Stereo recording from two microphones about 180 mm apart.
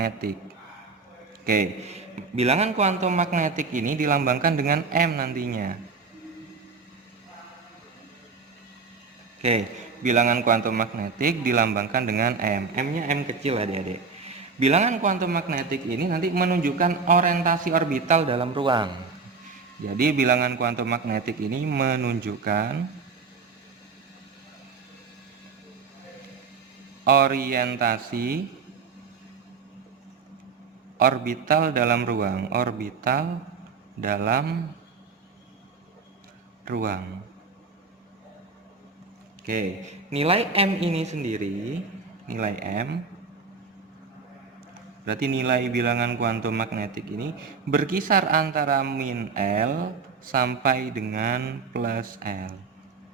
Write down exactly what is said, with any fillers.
magnetik. Oke, bilangan kuantum magnetik ini dilambangkan dengan M nantinya. Oke, bilangan kuantum magnetik dilambangkan dengan M. M-nya M kecil adik-adik. Bilangan kuantum magnetik ini nanti menunjukkan orientasi orbital dalam ruang. Jadi bilangan kuantum magnetik ini menunjukkan orientasi orbital dalam ruang, orbital dalam ruang. Oke, nilai M ini sendiri, nilai M, berarti nilai bilangan kuantum magnetik ini berkisar antara min L sampai dengan plus L.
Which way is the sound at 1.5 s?
45° right (ahead or behind).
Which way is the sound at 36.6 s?
60° right (ahead or behind).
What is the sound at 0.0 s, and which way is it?
Speech, 55° right (ahead or behind).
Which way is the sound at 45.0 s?
60° right (ahead or behind).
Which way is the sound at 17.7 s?
45° right (ahead or behind).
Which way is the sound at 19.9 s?
55° right (ahead or behind).